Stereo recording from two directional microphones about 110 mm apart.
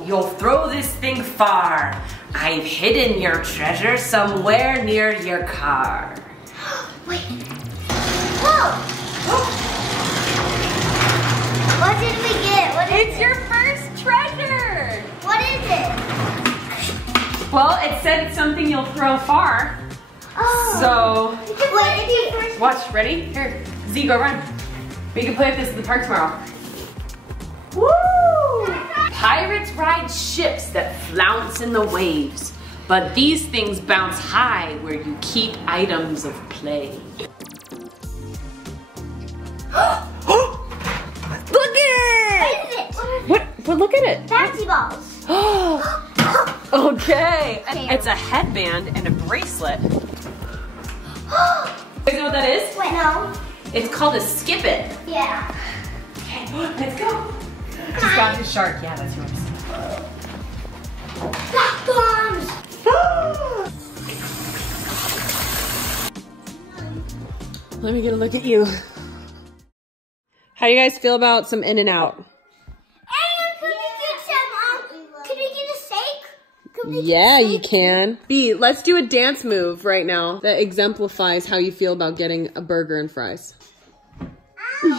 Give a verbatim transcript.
You'll throw this thing far. I've hidden your treasure somewhere near your car. Wait. Whoa! What did we get? What is it's it? Your first treasure! What is it? Well, it said it's something you'll throw far. Oh. So, wait, it's your first watch, ready? Here, Z, go run. We can play with this at the park tomorrow. Woo! Pirates ride ships that flounce in the waves, but these things bounce high where you keep items of play. Look at it! What is it? What? What? Look at it. Bouncy balls. Okay. It's a headband and a bracelet. You guys know what that is? Wait, no. It's called a skip it. Yeah. Okay, let's go. He's got his shark. Yeah, that's yours. Back bombs. Let me get a look at you. How do you guys feel about some In-N-Out? And could we get some, um, could we get a steak? Yeah, you can. B, let's do a dance move right now that exemplifies how you feel about getting a burger and fries.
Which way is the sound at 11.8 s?
Centre (ahead or behind).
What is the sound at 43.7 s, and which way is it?
A woman's voice, 15° right (ahead or behind).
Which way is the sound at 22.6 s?
5° right (ahead or behind).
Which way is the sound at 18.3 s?
Centre (ahead or behind).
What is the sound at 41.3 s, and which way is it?
Music, 15° right (ahead or behind).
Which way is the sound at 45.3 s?
15° right (ahead or behind).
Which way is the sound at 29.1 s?
Centre (ahead or behind).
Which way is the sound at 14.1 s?
20° right (ahead or behind).